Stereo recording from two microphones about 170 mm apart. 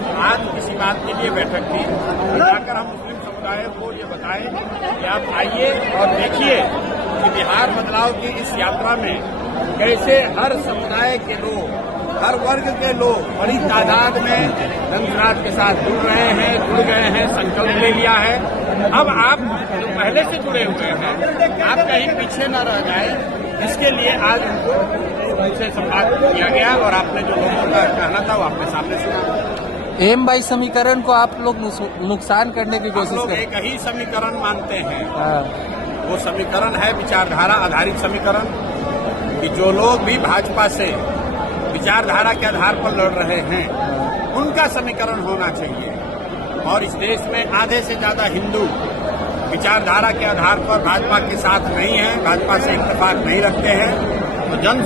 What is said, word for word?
आज किसी बात के लिए बैठक थी, जाकर हम मुस्लिम समुदाय को ये बताएं कि आप आइए और देखिए कि बिहार बदलाव की इस यात्रा में कैसे हर समुदाय के लोग, हर वर्ग के लोग बड़ी तादाद में दंगराज के साथ जुड़ रहे हैं, जुड़ गए हैं, संकल्प ले लिया है। अब आप जो पहले से जुड़े हुए हैं, आप कहीं पीछे न रह जाए, इसके लिए आज उनको उनसे संवाद किया गया और आपने जो लोगों का कहना था वो आपने सामने सुना। एम बाई समीकरण को आप लोग नुकसान करने की कोशिश कर एक ही समीकरण मानते हैं। वो समीकरण है विचारधारा आधारित समीकरण, कि जो लोग भी भाजपा से विचारधारा के आधार पर लड़ रहे हैं उनका समीकरण होना चाहिए। और इस देश में आधे से ज्यादा हिंदू विचारधारा के आधार पर भाजपा के साथ नहीं है, भाजपा से इत्तेफाक नहीं रखते हैं। तो जन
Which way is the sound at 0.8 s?
10° left (ahead or behind).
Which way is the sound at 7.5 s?
10° left (ahead or behind).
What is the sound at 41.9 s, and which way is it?
Speech, 15° left (ahead or behind).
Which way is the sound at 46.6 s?
15° left (ahead or behind).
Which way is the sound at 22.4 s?
15° left (ahead or behind).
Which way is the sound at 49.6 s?
15° left (ahead or behind).